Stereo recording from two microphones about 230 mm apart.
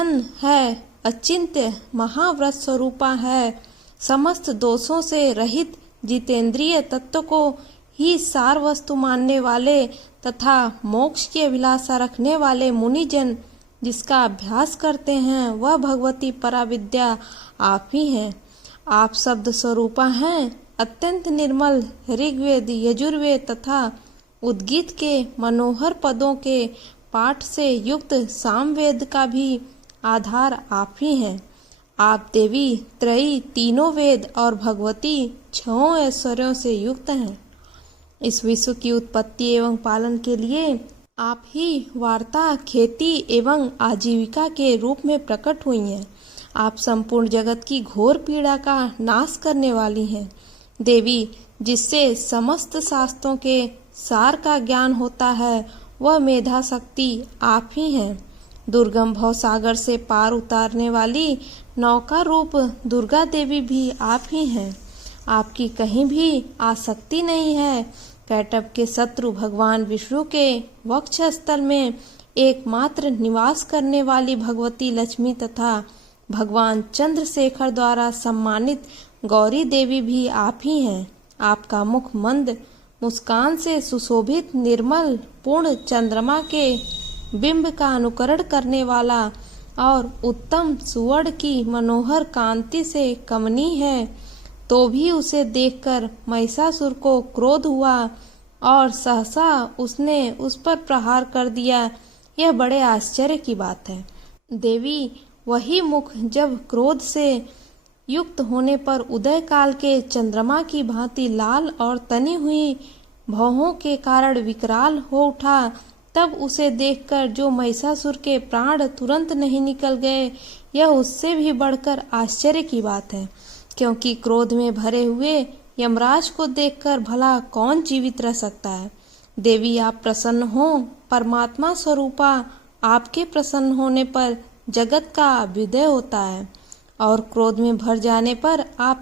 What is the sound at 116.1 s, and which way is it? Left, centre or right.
A woman's voice, right.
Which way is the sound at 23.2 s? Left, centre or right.
Right.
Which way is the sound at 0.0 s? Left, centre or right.
Right.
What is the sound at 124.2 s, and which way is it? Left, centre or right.
A woman's voice, right.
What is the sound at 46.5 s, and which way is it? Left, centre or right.
A woman's voice, right.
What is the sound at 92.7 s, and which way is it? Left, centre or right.
Speech, right.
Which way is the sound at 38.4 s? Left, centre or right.
Right.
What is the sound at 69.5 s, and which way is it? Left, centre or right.
A woman's voice, right.